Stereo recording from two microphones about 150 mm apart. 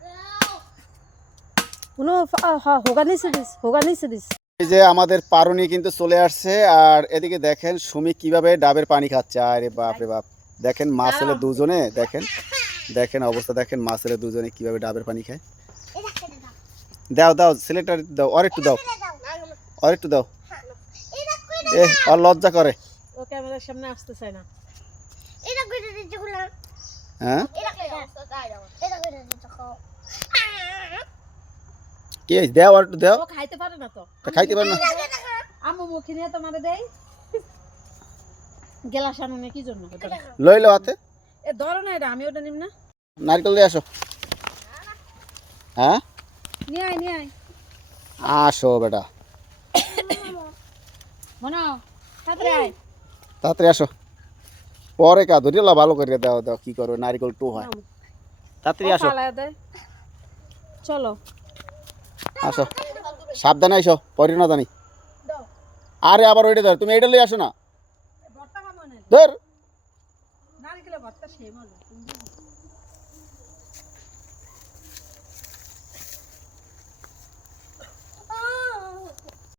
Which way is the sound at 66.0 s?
35° right (ahead or behind).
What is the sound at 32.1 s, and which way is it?
A woman's voice, 30° right (ahead or behind).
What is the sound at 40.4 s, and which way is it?
Speech, 25° right (ahead or behind).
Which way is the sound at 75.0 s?
90° left.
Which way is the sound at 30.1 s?
5° left (ahead or behind).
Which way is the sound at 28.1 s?
15° left (ahead or behind).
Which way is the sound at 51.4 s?
35° right (ahead or behind).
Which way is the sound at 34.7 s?
5° left (ahead or behind).